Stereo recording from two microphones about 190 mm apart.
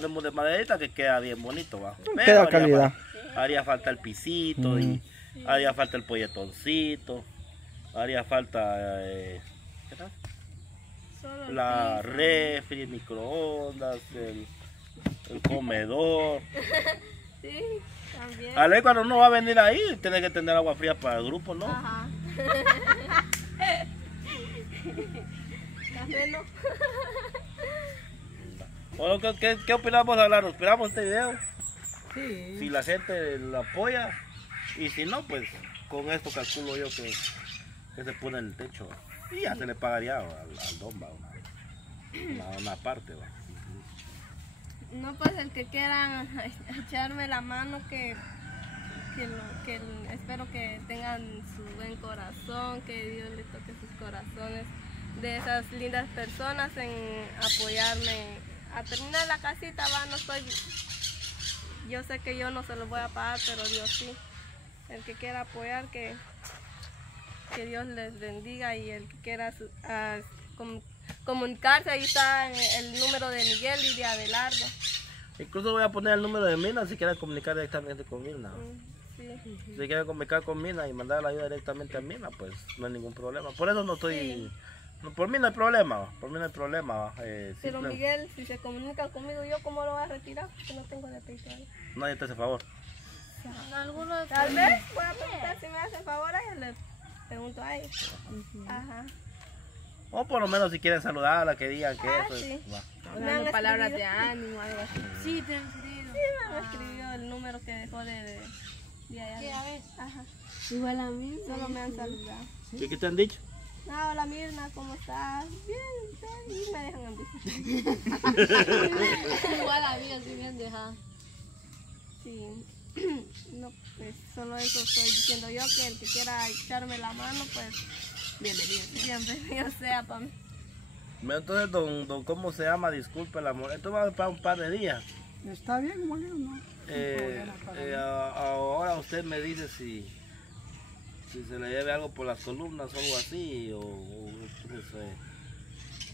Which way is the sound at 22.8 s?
30° right (ahead or behind).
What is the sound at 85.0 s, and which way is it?
Speech, 15° right (ahead or behind).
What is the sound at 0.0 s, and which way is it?
Speech, centre (ahead or behind).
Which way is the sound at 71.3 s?
5° right (ahead or behind).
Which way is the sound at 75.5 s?
30° right (ahead or behind).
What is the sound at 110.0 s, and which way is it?
A child's voice, 10° left (ahead or behind).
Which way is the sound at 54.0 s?
Centre (ahead or behind).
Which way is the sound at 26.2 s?
15° left (ahead or behind).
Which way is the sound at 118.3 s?
10° right (ahead or behind).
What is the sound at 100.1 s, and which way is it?
Speech, 15° right (ahead or behind).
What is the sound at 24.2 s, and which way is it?
Music, 35° right (ahead or behind).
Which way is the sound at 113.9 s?
10° left (ahead or behind).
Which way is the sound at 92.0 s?
15° right (ahead or behind).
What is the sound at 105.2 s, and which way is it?
Speech, 35° right (ahead or behind).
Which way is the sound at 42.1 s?
10° left (ahead or behind).